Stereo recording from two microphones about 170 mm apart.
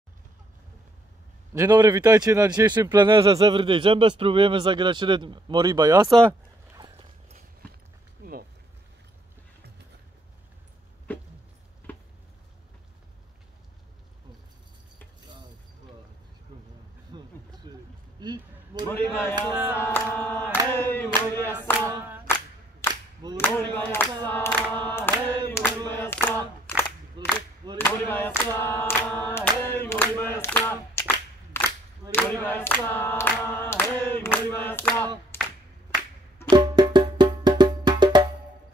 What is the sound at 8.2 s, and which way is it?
Vehicle, 60° right (ahead or behind).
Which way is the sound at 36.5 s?
25° right (ahead or behind).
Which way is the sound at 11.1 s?
10° left (ahead or behind).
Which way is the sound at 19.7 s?
10° left (ahead or behind).